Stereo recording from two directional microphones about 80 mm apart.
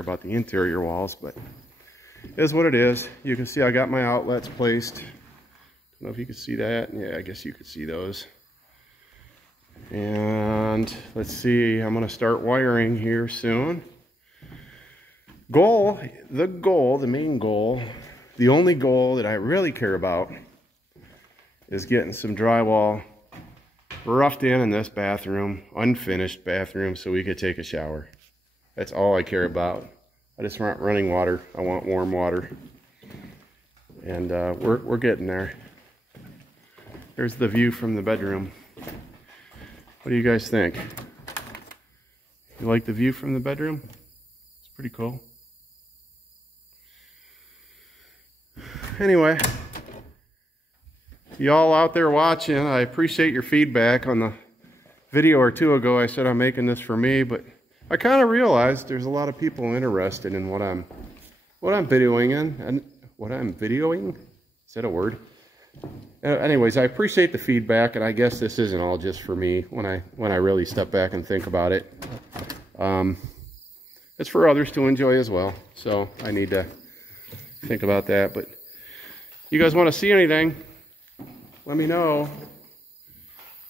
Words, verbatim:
about the interior walls, but it is what it is. You can see I got my outlets placed. Don't know if you can see that. Yeah, I guess you could see those. And let's see, I'm going to start wiring here soon. Goal, the goal, the main goal, the only goal that I really care about is getting some drywall roughed in in this bathroom, unfinished bathroom, so we could take a shower. That's all I care about. I just want running water. I want warm water. And uh, we're, we're getting there. There's the view from the bedroom. What do you guys think? You like the view from the bedroom? It's pretty cool. Anyway, y'all out there watching, I appreciate your feedback. On the video or two ago, I said I'm making this for me, but I kind of realized there's a lot of people interested in what I'm what I'm videoing in and what I'm videoing. Is that a word? Uh, anyways, I appreciate the feedback, and I guess this isn't all just for me when I when I really step back and think about it. Um, it's for others to enjoy as well, so I need to think about that. But you guys want to see anything, let me know.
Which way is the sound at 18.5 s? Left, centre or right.
Left.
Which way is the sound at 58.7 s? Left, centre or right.
Right.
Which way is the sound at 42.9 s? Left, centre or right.
Centre.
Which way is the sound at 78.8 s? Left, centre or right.
Centre.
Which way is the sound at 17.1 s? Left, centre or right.
Left.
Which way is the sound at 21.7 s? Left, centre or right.
Left.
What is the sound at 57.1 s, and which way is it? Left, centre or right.
Speech, centre.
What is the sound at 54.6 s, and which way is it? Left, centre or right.
Speech, left.